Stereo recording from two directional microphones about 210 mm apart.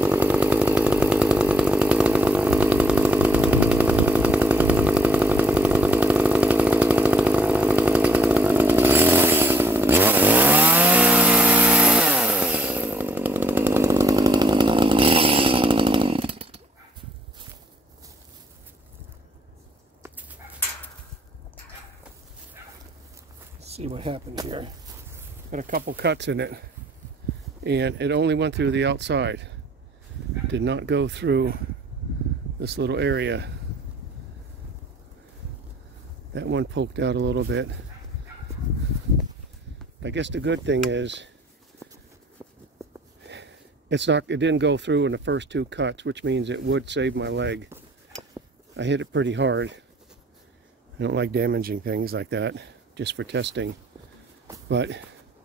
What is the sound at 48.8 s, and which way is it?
Speech, 60° right (ahead or behind).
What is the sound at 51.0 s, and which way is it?
Speech, 55° right (ahead or behind).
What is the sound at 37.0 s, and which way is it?
Speech, 55° right (ahead or behind).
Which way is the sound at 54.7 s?
55° right (ahead or behind).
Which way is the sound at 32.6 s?
50° right (ahead or behind).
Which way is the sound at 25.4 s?
40° right (ahead or behind).